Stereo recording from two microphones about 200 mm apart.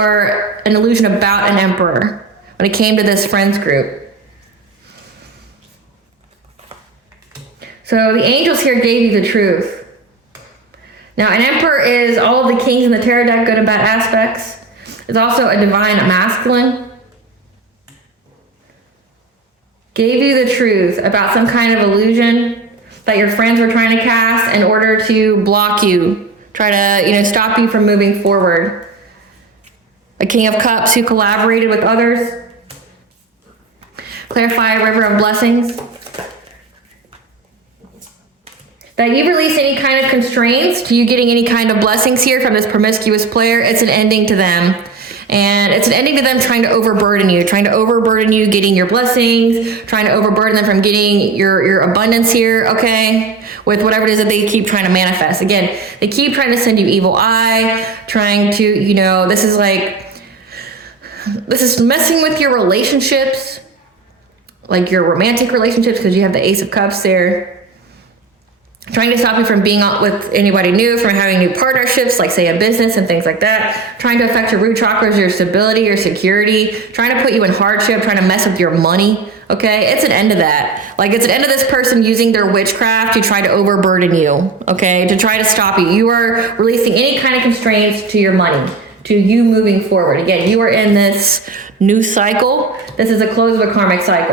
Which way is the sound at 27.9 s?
55° right (ahead or behind).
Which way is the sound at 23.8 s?
55° right (ahead or behind).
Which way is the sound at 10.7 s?
55° right (ahead or behind).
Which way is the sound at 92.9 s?
55° right (ahead or behind).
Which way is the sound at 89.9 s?
55° right (ahead or behind).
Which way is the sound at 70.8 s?
45° right (ahead or behind).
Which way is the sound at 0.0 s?
55° right (ahead or behind).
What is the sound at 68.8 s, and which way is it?
Speech, 55° right (ahead or behind).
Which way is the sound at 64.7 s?
50° right (ahead or behind).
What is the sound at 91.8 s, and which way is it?
Speech, 40° right (ahead or behind).